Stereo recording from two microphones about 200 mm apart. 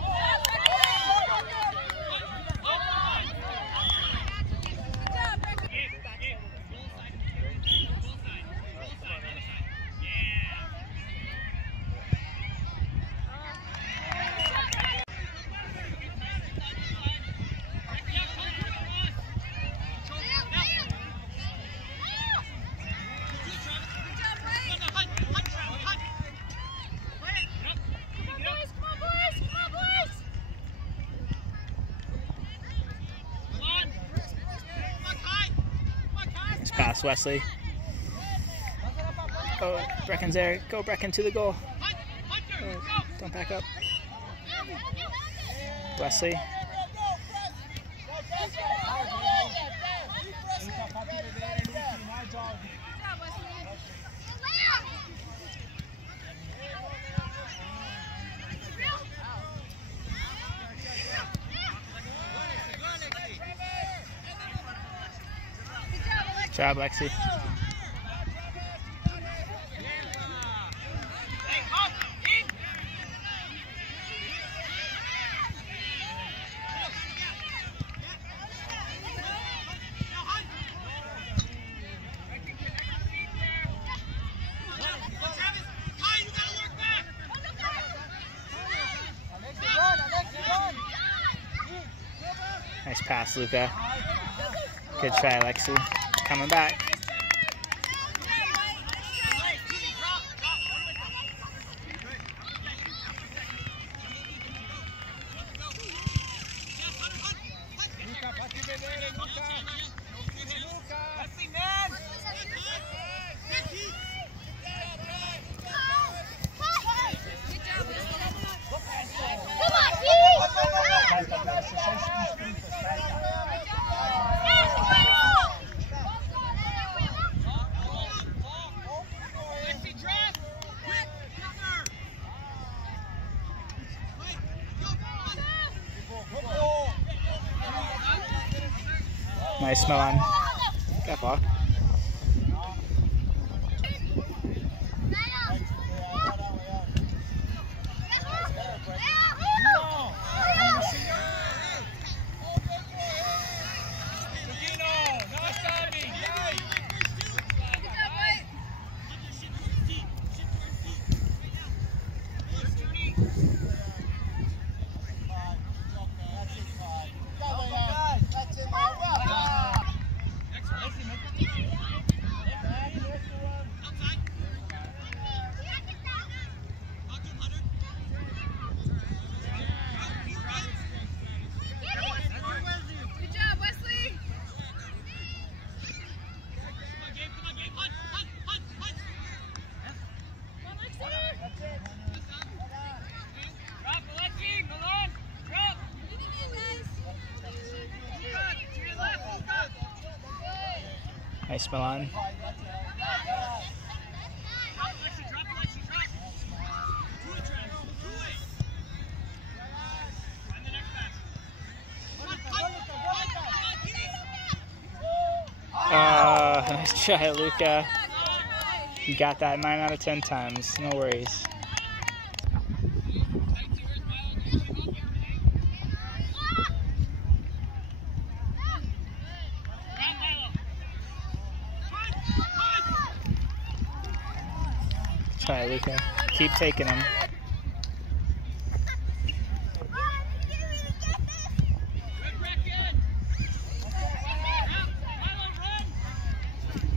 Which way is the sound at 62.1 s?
65° right (ahead or behind).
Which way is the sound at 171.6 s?
10° left (ahead or behind).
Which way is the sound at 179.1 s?
65° right (ahead or behind).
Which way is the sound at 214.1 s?
25° right (ahead or behind).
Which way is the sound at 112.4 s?
40° right (ahead or behind).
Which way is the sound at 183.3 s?
50° left (ahead or behind).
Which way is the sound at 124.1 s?
20° right (ahead or behind).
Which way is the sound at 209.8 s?
70° right (ahead or behind).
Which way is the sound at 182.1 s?
65° right (ahead or behind).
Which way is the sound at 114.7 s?
45° right (ahead or behind).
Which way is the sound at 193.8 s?
45° left (ahead or behind).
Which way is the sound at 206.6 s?
60° right (ahead or behind).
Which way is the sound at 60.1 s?
65° right (ahead or behind).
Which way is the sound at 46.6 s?
30° right (ahead or behind).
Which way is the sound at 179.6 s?
65° right (ahead or behind).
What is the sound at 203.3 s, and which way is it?
Vehicle, 10° right (ahead or behind).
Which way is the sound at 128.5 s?
30° right (ahead or behind).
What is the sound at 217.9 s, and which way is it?
Run, 20° left (ahead or behind).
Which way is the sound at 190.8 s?
20° left (ahead or behind).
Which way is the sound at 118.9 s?
25° right (ahead or behind).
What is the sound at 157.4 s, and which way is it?
Run, 50° right (ahead or behind).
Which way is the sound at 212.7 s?
35° right (ahead or behind).